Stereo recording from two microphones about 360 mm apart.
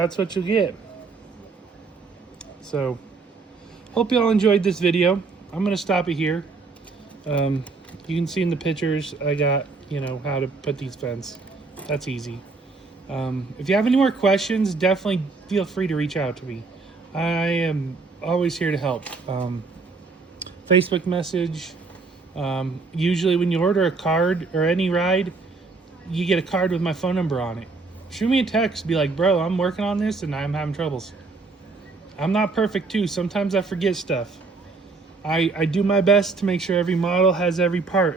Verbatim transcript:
That's what you get. So, hope y'all enjoyed this video. I'm going to stop it here. Um, you can see in the pictures I got, you know, how to put these vents. That's easy. Um, if you have any more questions, definitely feel free to reach out to me. I am always here to help. Um, Facebook message. Um, usually when you order a card or any ride, you get a card with my phone number on it. Shoot me a text. Be like, bro, I'm working on this and I'm having troubles. I'm not perfect too. Sometimes I forget stuff. I, I do my best to make sure every model has every part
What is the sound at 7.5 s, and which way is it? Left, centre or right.
Speech, centre.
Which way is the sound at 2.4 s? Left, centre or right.
Centre.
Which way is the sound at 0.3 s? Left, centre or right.
Centre.